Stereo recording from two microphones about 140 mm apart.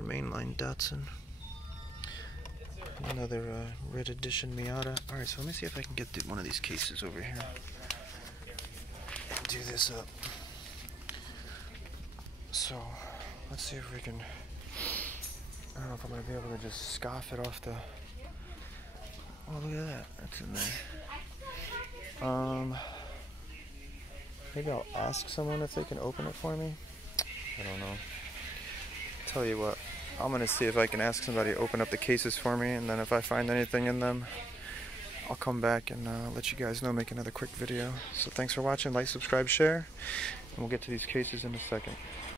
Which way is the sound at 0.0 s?
10° left (ahead or behind).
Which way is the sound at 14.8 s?
10° left (ahead or behind).